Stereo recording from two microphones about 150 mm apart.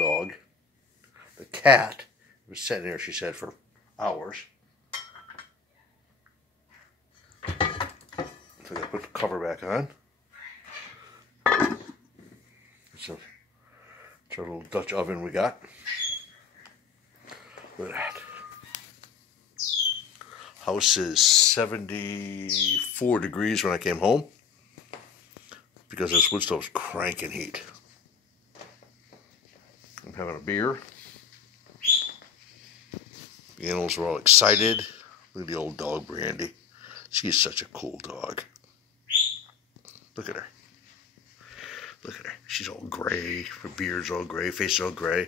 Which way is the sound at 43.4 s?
Centre (ahead or behind).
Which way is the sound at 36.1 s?
25° right (ahead or behind).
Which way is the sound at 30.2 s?
15° left (ahead or behind).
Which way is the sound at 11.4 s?
15° left (ahead or behind).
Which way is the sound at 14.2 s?
10° right (ahead or behind).